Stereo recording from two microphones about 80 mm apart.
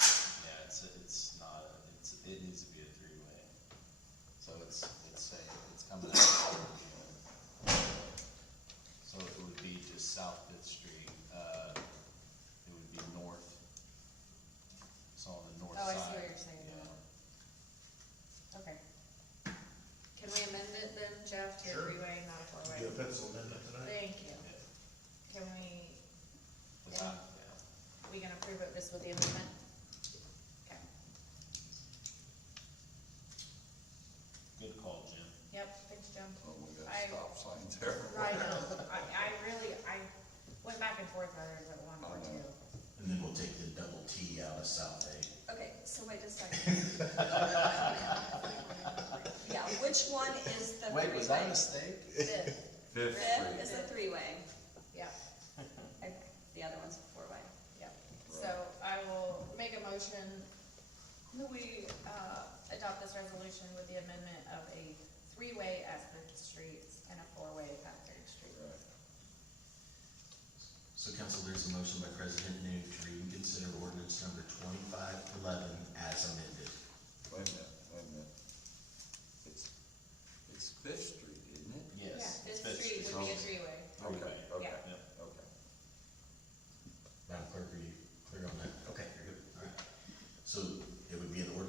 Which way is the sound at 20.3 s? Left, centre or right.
Left.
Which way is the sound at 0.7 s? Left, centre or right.
Left.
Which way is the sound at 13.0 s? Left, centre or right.
Centre.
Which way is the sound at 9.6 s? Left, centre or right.
Left.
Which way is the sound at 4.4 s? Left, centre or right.
Left.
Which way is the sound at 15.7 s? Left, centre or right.
Left.